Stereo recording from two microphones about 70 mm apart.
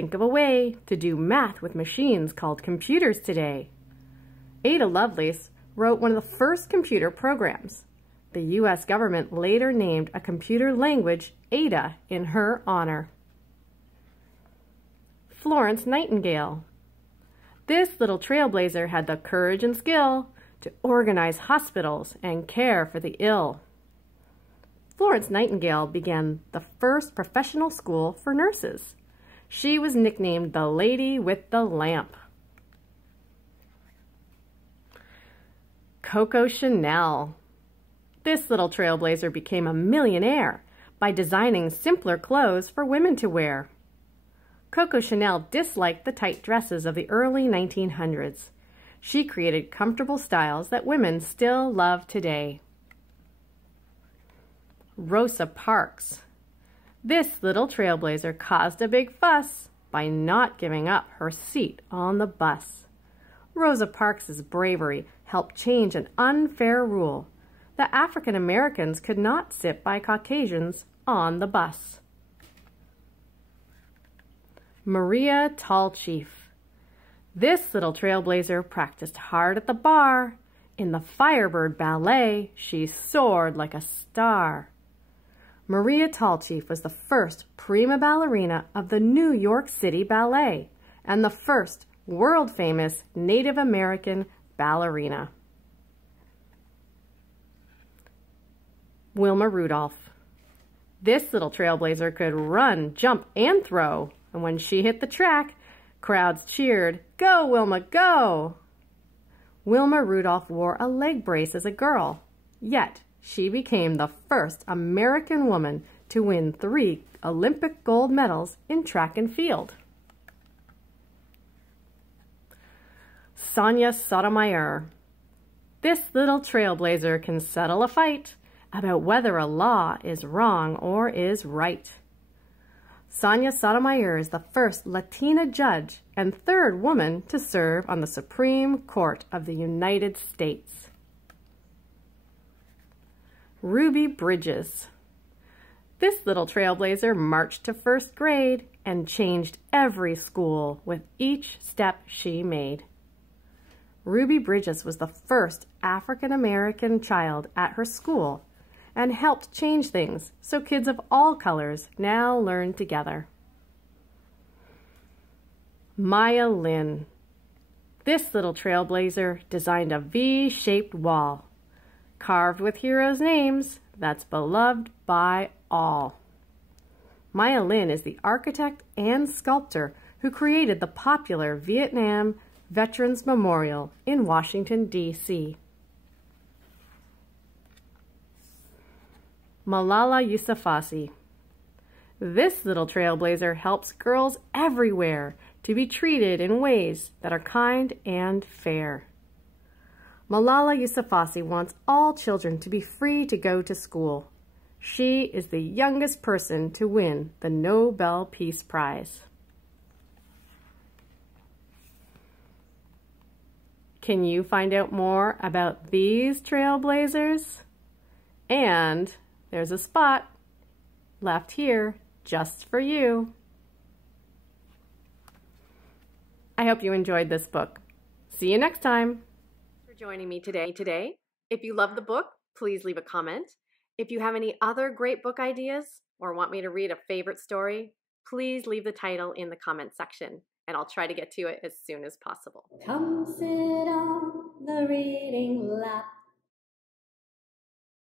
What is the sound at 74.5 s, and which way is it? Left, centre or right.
Speech, left.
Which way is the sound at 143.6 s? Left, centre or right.
Left.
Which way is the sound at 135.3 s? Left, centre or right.
Left.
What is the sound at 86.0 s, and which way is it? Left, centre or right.
A woman's voice, left.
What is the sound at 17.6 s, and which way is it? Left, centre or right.
A woman's voice, left.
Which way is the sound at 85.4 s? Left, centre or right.
Left.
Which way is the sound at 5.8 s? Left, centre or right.
Left.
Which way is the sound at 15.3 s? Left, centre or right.
Left.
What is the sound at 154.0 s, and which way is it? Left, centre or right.
A woman's voice, left.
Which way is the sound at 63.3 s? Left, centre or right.
Left.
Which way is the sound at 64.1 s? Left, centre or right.
Left.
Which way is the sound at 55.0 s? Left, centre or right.
Left.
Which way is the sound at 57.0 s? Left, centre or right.
Centre.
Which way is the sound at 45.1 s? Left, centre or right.
Left.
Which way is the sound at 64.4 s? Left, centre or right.
Left.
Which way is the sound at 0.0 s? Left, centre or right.
Left.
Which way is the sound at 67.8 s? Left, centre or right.
Left.